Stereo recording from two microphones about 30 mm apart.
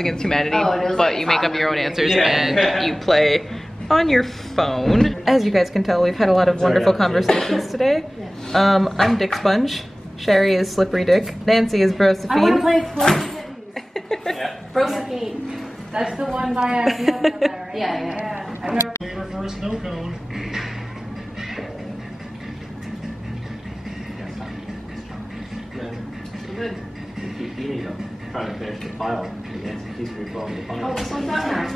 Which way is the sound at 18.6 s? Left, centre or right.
Right.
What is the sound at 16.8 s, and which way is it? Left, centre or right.
A woman's voice, centre.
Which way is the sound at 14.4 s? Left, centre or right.
Centre.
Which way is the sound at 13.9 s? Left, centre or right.
Centre.